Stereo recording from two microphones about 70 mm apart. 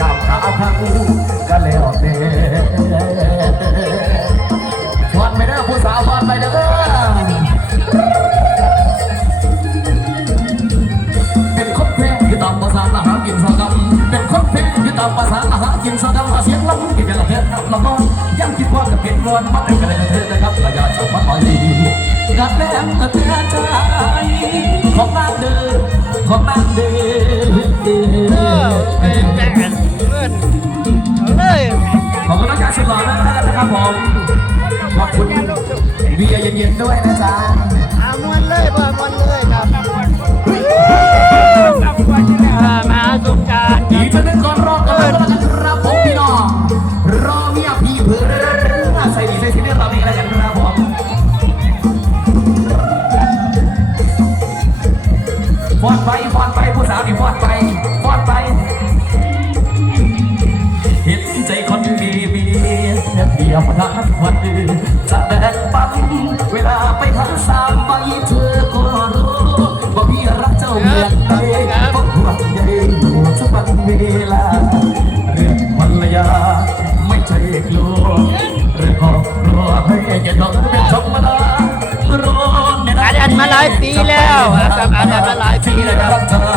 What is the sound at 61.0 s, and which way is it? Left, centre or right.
Music, right.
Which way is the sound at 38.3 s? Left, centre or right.
Left.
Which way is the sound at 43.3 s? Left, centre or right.
Left.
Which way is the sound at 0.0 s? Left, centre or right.
Right.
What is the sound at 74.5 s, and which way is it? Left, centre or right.
Music, right.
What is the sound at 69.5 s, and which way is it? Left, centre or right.
Music, right.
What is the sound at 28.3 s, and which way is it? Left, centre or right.
Music, left.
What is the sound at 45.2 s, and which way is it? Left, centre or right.
Music, right.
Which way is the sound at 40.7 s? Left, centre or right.
Left.